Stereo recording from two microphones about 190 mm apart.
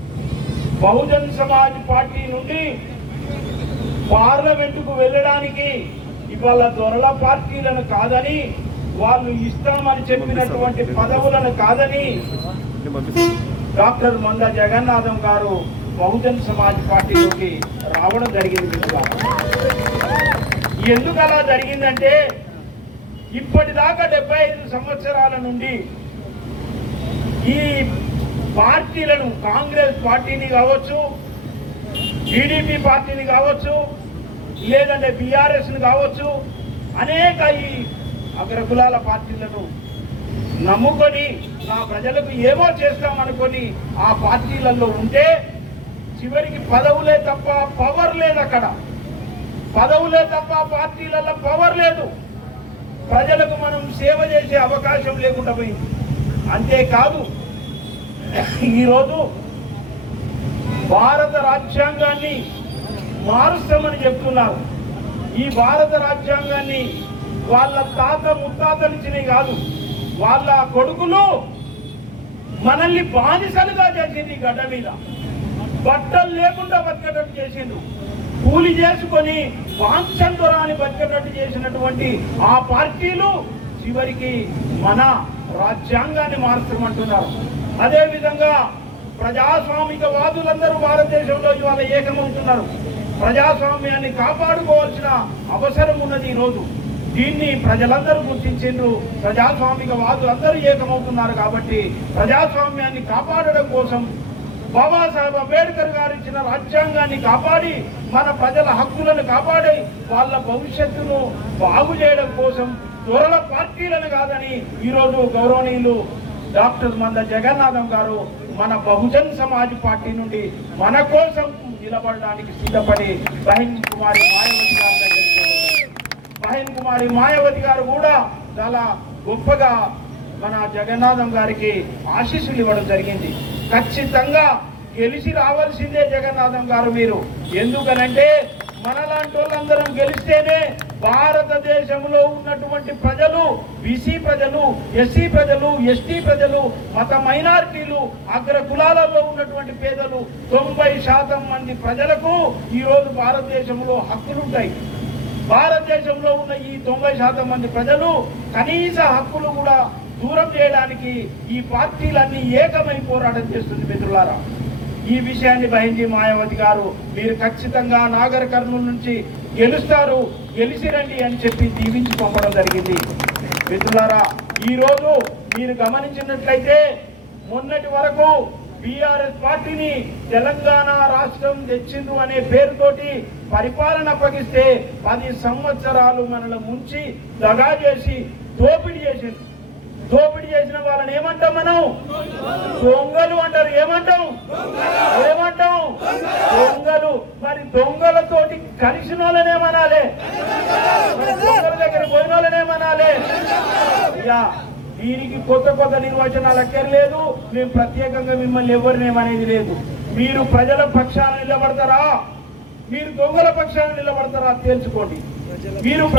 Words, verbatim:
Bahujan Samaj party నుండి పార్లమెంటుకు వెళ్ళడానికి ఇవాళ దొరల పార్టీలను కాదని, వాళ్ళు ఇస్తామని చెప్పినటువంటి పదవులను కాదని డాక్టర్ మంద జగన్నాథం గారు బహుజన్ సమాజ్ పార్టీలోకి రావడం జరిగింది. ఎందుకు అలా జరిగిందంటే, ఇప్పటిదాకా డెబ్బై ఐదు సంవత్సరాల నుండి ఈ పార్టీలను, కాంగ్రెస్ పార్టీని కావచ్చు, టీడీపీ పార్టీని కావచ్చు, లేదంటే బీఆర్ఎస్ని కావచ్చు, అనేక ఈ అగ్రకులాల పార్టీలను నమ్ముకొని నా ప్రజలకు ఏమో చేస్తామనుకొని ఆ పార్టీలలో ఉంటే చివరికి పదవులే తప్ప పవర్ లేదు. అక్కడ పదవులే తప్ప పార్టీలలో పవర్ లేదు. ప్రజలకు మనం సేవ చేసే అవకాశం లేకుండా పోయింది. అంతేకాదు, ఈరోజు భారత రాజ్యాంగాన్ని మారుస్తామని చెప్తున్నారు. ఈ భారత రాజ్యాంగాన్ని వాళ్ళ తాత ముత్తాతలు ఇచ్చినవి కాదు, వాళ్ళ కొడుకులు మనల్ని బానిసలుగా చేసింది. గడ్డ మీద బట్టలు లేకుండా బతికేటట్టు చేసిండు. కూలి చేసుకొని వాంఛం దొరాని బతికేటట్టు చేసినటువంటి ఆ పార్టీలు చివరికి మన రాజ్యాంగాన్ని మార్చమంటున్నారు. అదేవిధంగా ప్రజాస్వామిక వాదులందరూ భారతదేశంలో ఇవాళ ఏకమవుతున్నారు. ప్రజాస్వామ్యాన్ని కాపాడుకోవాల్సిన అవసరం ఉన్నది. ఈరోజు దీన్ని ప్రజలందరూ గుర్తించిండ్రు. ప్రజాస్వామిక వాదులందరూ ఏకమవుతున్నారు. కాబట్టి ప్రజాస్వామ్యాన్ని కాపాడడం కోసం బాబాసాహెబ్ అంబేద్కర్ గారు ఇచ్చిన రాజ్యాంగాన్ని కాపాడి, మన ప్రజల హక్కులను కాపాడి, వాళ్ళ భవిష్యత్తును బాగు చేయడం కోసం దొరల పార్టీలను కాదని ఈరోజు గౌరవనీయులు డాక్టర్ మంద జగన్నాథం గారు మన బహుజన్ సమాజ్ పార్టీ నుండి మన కోసం నిలబడడానికి సిద్ధపడి బహన్ కుమారి మాయావతి గారి దగ్గర బహన్ కుమారి మాయావతి గారు కూడా చాలా గొప్పగా మన జగన్నాథం గారికి ఆశీస్సులు ఇవ్వడం జరిగింది. ఖచ్చితంగా గెలిచి రావాల్సిందే జగన్నాథం గారు మీరు. ఎందుకనంటే మనలాంటి వాళ్ళందరం గెలిస్తేనే భారతదేశంలో ఉన్నటువంటి ప్రజలు, బీసీ ప్రజలు, ఎస్సీ ప్రజలు, ఎస్టీ ప్రజలు, మత మైనారిటీలు, అగ్ర కులాలలో ఉన్నటువంటి పేదలు తొంభై శాతం మంది ప్రజలకు ఈరోజు భారతదేశంలో హక్కులుంటాయి. భారతదేశంలో ఉన్న ఈ తొంభై శాతం మంది ప్రజలు కనీస హక్కులు కూడా దూరం చేయడానికి ఈ పార్టీలన్నీ ఏకమై పోరాటం చేస్తుంది. మిత్రులారా, ఈ విషయాన్ని బహన్జీ మాయావతి గారు మీరు ఖచ్చితంగా నాగర్ కర్నూలు నుంచి గెలుస్తారు, గెలిచిరండి అని చెప్పి దీవించి పంపడం జరిగింది. మిత్రులారా, ఈరోజు మీరు గమనించినట్లయితే మొన్నటి వరకు బీఆర్ఎస్ పార్టీని తెలంగాణ రాష్ట్రం తెచ్చిండ్రు అనే పేరుతోటి పరిపాలన అప్పగిస్తే పది సంవత్సరాలు మనల్ని ముంచి దగా చేసి దోపిడీ చేసింది. దోపిడీ చేసిన వాళ్ళని ఏమంటాం మనం? దొంగలు అంటారు. ఏమంటాం? ఏమంటాం? దొంగలు. మరి దొంగలతోటి కలిసిన వాళ్ళనేమనాలి? దొంగల దగ్గర పోయిన వాళ్ళనేమనాలి? యా దీనికి కొత్త కొత్త నిర్వచనాలు అక్కర్లేదు. మేము ప్రత్యేకంగా మిమ్మల్ని ఎవరినేమనేది లేదు. మీరు ప్రజల పక్షాన నిలబడతారా, మీరు దొంగల పక్షాన నిలబడతారా తేల్చుకోండి. మీరు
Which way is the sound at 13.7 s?
45° right (ahead or behind).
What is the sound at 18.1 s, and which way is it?
Speech, 65° left (ahead or behind).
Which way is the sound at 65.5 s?
45° right (ahead or behind).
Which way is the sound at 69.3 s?
50° right (ahead or behind).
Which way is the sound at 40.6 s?
50° right (ahead or behind).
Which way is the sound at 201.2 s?
50° left (ahead or behind).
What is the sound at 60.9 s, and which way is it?
A man's voice, 45° right (ahead or behind).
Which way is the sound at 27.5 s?
45° right (ahead or behind).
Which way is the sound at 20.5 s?
60° left (ahead or behind).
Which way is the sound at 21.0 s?
50° right (ahead or behind).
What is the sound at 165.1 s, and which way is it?
A man's voice, 55° right (ahead or behind).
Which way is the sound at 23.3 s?
50° right (ahead or behind).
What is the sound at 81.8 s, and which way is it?
Speech, 50° right (ahead or behind).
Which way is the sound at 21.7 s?
50° right (ahead or behind).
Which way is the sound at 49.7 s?
50° right (ahead or behind).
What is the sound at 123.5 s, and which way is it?
Speech, 50° left (ahead or behind).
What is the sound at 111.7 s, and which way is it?
A man's voice, 50° right (ahead or behind).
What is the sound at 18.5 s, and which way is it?
Speech, 55° left (ahead or behind).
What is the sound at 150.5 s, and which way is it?
A man's voice, 55° right (ahead or behind).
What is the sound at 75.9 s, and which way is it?
Speech, 55° right (ahead or behind).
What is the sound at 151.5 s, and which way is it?
A man's voice, 55° right (ahead or behind).